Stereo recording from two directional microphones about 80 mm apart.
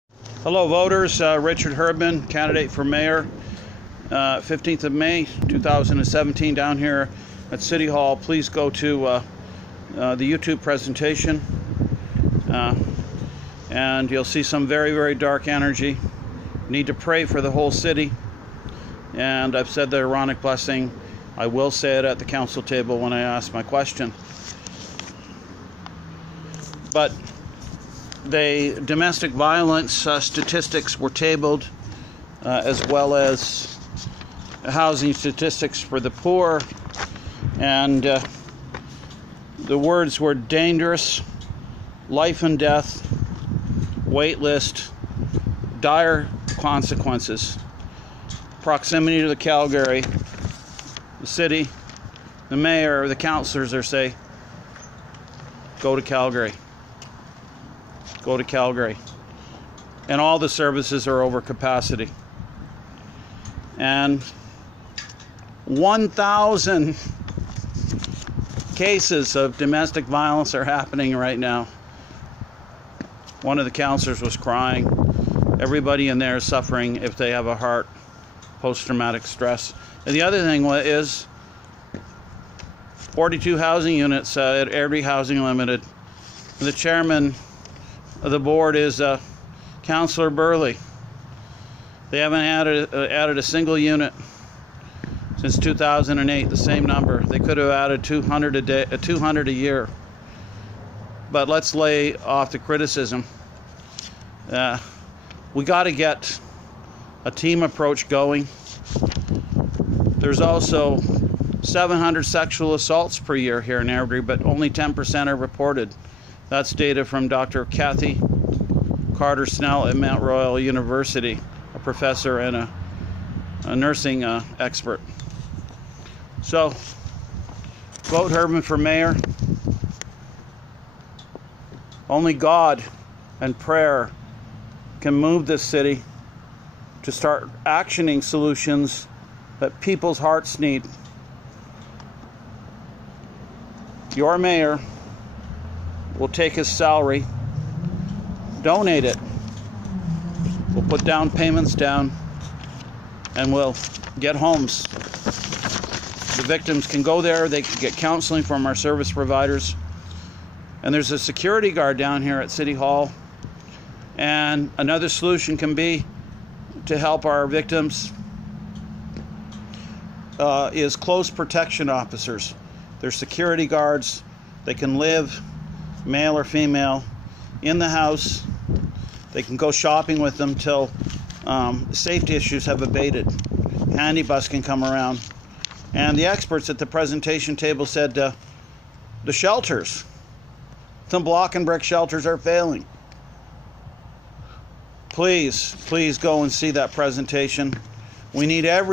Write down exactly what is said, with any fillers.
Hello voters, uh, Richard Herdman, candidate for mayor, uh, fifteenth of May two thousand seventeen, down here at City Hall. Please go to uh, uh, the YouTube presentation uh, and you'll see some very, very dark energy. You need to pray for the whole city, and I've said the Aaronic blessing. I will say it at the council table when I ask my question. But the domestic violence uh, statistics were tabled, uh, as well as housing statistics for the poor, and uh, the words were dangerous, life and death, wait list, dire consequences, proximity to the Calgary, the city, the mayor, the councillors are say, go to Calgary. Go to Calgary. And all the services are over capacity. And one thousand cases of domestic violence are happening right now. One of the counselors was crying. Everybody in there is suffering if they have a heart, post-traumatic stress. And the other thing is forty-two housing units uh, at Airdrie Housing Limited. The chairman of the board is uh, Councillor Burley. They haven't added, uh, added a single unit since two thousand eight, the same number. They could have added two hundred a day, uh, two hundred a year. But let's lay off the criticism. Uh, we got to get a team approach going. There's also seven hundred sexual assaults per year here in Airdrie, but only ten percent are reported. That's data from Doctor Kathy Carter Snell at Mount Royal University, a professor and a, a nursing uh, expert. So, vote Herdman for mayor. Only God and prayer can move this city to start actioning solutions that people's hearts need. Your mayor will take his salary, donate it, we'll put down payments down, and we'll get homes. The victims can go there, they can get counseling from our service providers. And there's a security guard down here at City Hall. And another solution can be to help our victims uh, is close protection officers. They're security guards. They can live, male or female, in the house. They can go shopping with them till um, safety issues have abated. Handy bus can come around. And the experts at the presentation table said uh, the shelters, the block and brick shelters are failing. Please, please go and see that presentation. We need every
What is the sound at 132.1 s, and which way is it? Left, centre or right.
Speech, right.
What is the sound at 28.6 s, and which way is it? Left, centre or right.
Speech, right.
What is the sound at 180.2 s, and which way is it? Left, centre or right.
Speech, right.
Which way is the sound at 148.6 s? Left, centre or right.
Right.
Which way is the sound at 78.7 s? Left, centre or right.
Centre.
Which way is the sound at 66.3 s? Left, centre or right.
Right.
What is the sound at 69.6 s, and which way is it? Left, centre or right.
Speech, right.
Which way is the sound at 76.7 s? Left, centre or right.
Centre.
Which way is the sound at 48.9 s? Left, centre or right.
Centre.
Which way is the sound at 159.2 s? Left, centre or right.
Right.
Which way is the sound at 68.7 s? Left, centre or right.
Right.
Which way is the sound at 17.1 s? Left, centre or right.
Right.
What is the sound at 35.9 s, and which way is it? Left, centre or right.
Speech, right.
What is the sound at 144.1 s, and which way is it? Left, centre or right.
Speech, right.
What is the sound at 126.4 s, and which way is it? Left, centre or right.
Speech, centre.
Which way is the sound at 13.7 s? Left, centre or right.
Centre.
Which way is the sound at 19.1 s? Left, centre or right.
Centre.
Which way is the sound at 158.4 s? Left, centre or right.
Right.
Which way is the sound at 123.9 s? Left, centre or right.
Centre.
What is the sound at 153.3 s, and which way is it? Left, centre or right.
Speech, right.